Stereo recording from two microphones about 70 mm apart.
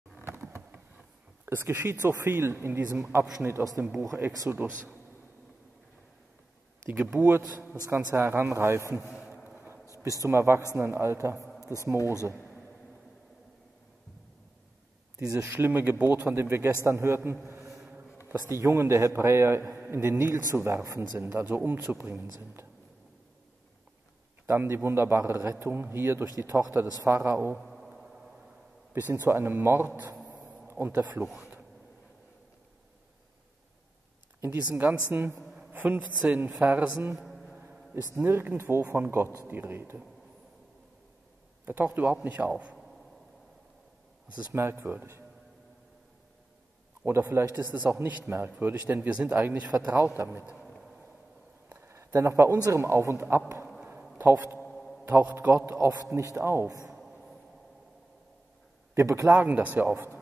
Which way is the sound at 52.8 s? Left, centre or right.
Right.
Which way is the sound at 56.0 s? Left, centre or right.
Right.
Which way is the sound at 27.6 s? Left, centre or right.
Centre.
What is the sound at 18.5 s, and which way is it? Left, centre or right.
Speech, right.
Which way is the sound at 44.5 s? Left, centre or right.
Right.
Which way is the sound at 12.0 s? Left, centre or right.
Left.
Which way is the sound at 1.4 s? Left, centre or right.
Right.